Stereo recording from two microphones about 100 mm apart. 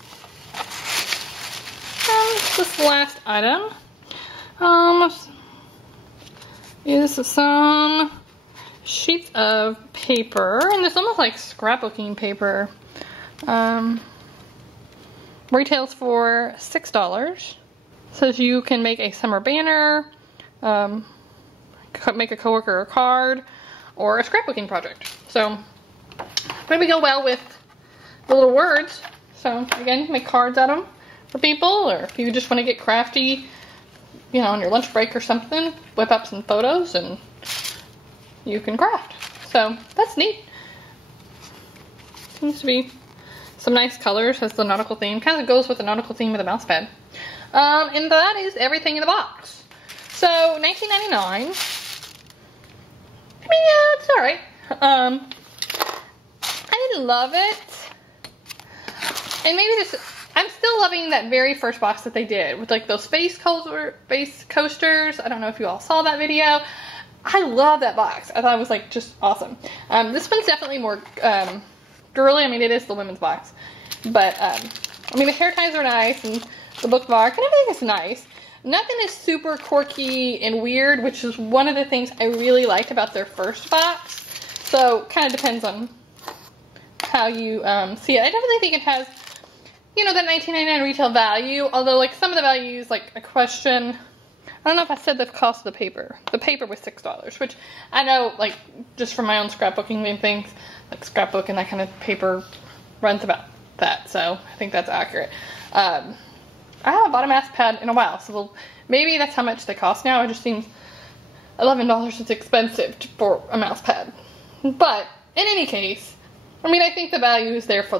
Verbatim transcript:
And this last item um, is some sheets of paper, and it's almost like scrapbooking paper. Um, retails for six dollars. Says you can make a summer banner, um, make a coworker a card, or a scrapbooking project. So maybe go well with the little words. So again, make cards out of them for people, or if you just want to get crafty, you know, on your lunch break or something, whip up some photos and you can craft. So that's neat. Seems to be some nice colors. Has the nautical theme. Kind of goes with the nautical theme of the mouse pad. Um, and that is everything in the box. So nineteen ninety-nine. I mean, yeah, it's alright. Um, I didn't love it. And maybe this, I'm still loving that very first box that they did with like those space coaster, space coasters. I don't know if you all saw that video. I love that box. I thought it was like just awesome. Um, this one's definitely more um, girly. I mean, it is the women's box. But, um, I mean, the hair ties are nice and the bookmark and everything is nice. Nothing is super quirky and weird, which is one of the things I really liked about their first box. So, kind of depends on how you um, see it. I definitely think it has, you know, that nineteen ninety-nine retail value. Although, like, some of the values, like a question. I don't know if I said the cost of the paper. The paper was six dollars, which I know, like, just from my own scrapbooking and things, like scrapbook and that kind of paper runs about that. So, I think that's accurate. Um, I haven't bought a mouse pad in a while, so we'll, maybe that's how much they cost now. It just seems eleven dollars is expensive for a mouse pad. But, in any case, I mean, I think the value is there for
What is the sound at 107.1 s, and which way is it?
A woman's voice, 30° right (ahead or behind).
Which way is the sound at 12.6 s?
25° right (ahead or behind).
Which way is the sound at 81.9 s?
50° right (ahead or behind).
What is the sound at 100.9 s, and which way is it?
A woman's voice, 10° right (ahead or behind).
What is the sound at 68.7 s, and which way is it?
Speech, 50° right (ahead or behind).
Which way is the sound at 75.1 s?
30° right (ahead or behind).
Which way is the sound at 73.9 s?
15° right (ahead or behind).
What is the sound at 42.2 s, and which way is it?
Speech, centre (ahead or behind).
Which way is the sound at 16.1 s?
55° right (ahead or behind).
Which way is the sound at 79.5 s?
Centre (ahead or behind).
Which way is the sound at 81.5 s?
30° right (ahead or behind).